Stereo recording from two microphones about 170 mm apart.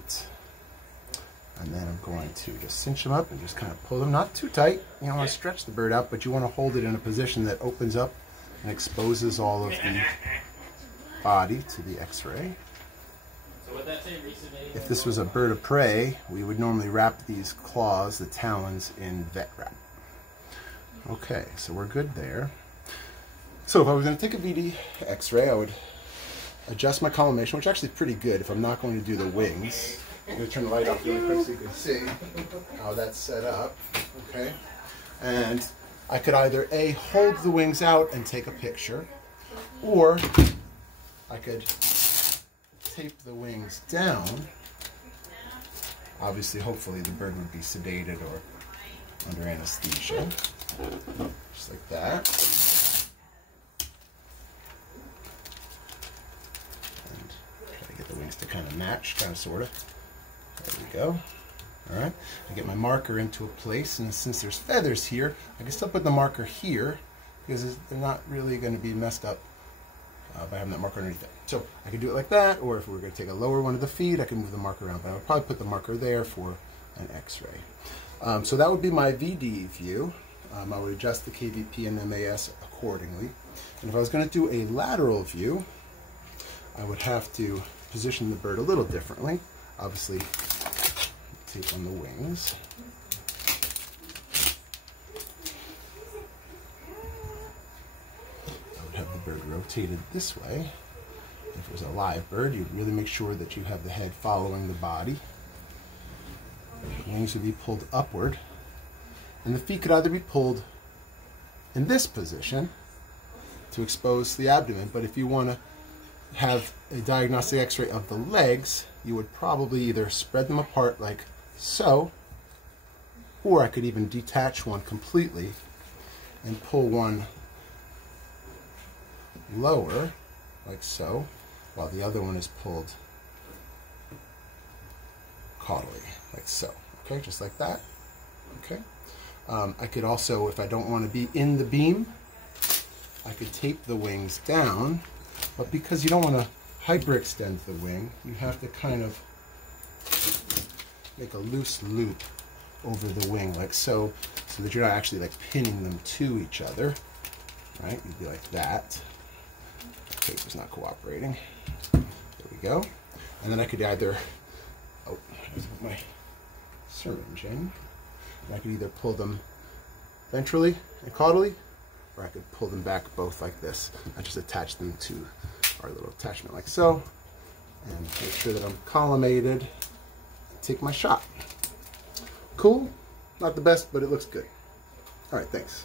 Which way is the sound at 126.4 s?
40° left (ahead or behind).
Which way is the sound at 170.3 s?
25° left (ahead or behind).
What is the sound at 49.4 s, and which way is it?
Speech, 45° left (ahead or behind).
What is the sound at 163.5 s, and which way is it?
Speech, 40° left (ahead or behind).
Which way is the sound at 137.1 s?
30° left (ahead or behind).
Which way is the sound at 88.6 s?
10° left (ahead or behind).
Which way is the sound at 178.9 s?
25° left (ahead or behind).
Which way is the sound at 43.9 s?
45° left (ahead or behind).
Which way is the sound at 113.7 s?
40° left (ahead or behind).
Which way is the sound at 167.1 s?
40° left (ahead or behind).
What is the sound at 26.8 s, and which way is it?
Speech, 40° left (ahead or behind).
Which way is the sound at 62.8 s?
40° left (ahead or behind).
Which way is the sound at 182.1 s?
25° left (ahead or behind).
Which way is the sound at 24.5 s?
40° left (ahead or behind).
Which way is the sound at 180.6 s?
25° left (ahead or behind).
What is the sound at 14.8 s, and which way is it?
Speech, 20° left (ahead or behind).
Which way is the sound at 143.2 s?
45° left (ahead or behind).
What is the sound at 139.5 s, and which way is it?
Speech, 35° left (ahead or behind).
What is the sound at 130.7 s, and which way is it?
Speech, 35° left (ahead or behind).